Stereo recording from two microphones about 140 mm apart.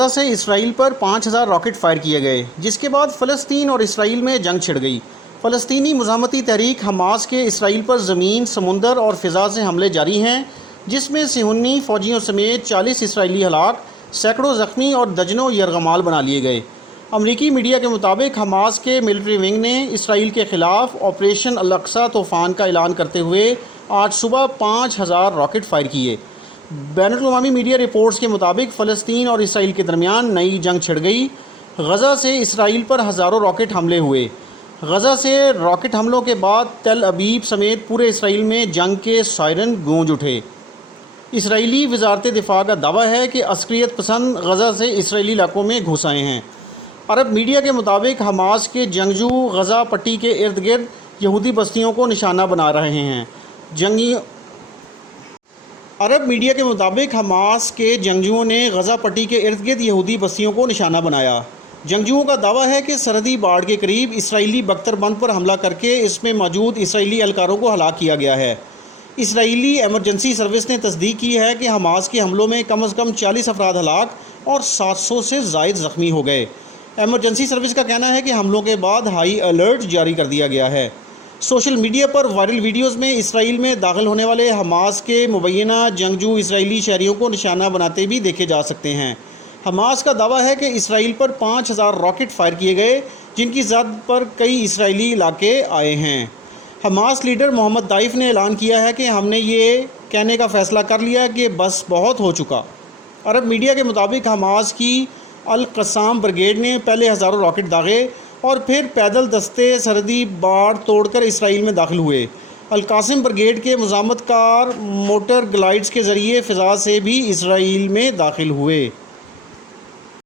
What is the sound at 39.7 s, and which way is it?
Speech, 25° left (ahead or behind).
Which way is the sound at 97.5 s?
40° left (ahead or behind).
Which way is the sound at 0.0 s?
30° left (ahead or behind).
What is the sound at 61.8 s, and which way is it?
A man's voice, 50° left (ahead or behind).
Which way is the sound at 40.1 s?
40° left (ahead or behind).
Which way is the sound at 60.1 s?
55° left (ahead or behind).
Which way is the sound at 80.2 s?
60° left (ahead or behind).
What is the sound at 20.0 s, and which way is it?
Speech, 35° left (ahead or behind).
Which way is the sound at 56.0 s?
60° left (ahead or behind).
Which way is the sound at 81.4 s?
45° left (ahead or behind).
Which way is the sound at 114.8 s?
40° left (ahead or behind).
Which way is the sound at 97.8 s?
55° left (ahead or behind).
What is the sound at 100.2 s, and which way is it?
A man's voice, 55° left (ahead or behind).